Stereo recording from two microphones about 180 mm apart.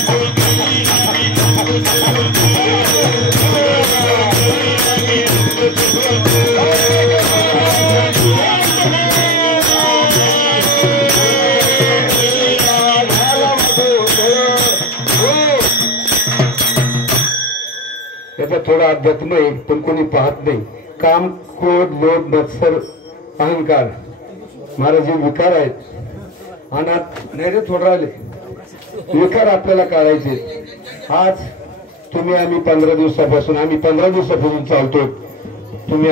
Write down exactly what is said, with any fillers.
थोड़ा अध्यात्म है, तुमको नहीं पाहत नहीं। काम, क्रोध, लोभ, मत्सर, अहंकार मारे जे विकार आहेत अनाथ नाही रे थोडं राहिले विकार आपल्याला काढायचे। आज तुम्ही आम्ही पंधरा दिवसापासून आम्ही पंधरा दिवसापासून चालतो। तुम्ही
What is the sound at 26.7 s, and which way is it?
Speech, 50° left (ahead or behind).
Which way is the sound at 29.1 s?
50° left (ahead or behind).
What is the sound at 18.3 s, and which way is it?
Speech, 55° left (ahead or behind).